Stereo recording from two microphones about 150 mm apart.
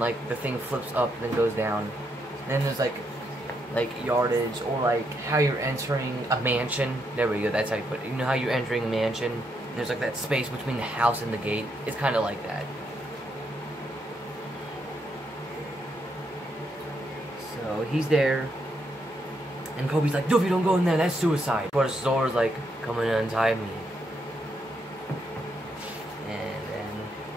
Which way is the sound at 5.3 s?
20° right (ahead or behind).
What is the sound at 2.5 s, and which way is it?
Speech, 15° right (ahead or behind).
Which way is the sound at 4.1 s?
15° right (ahead or behind).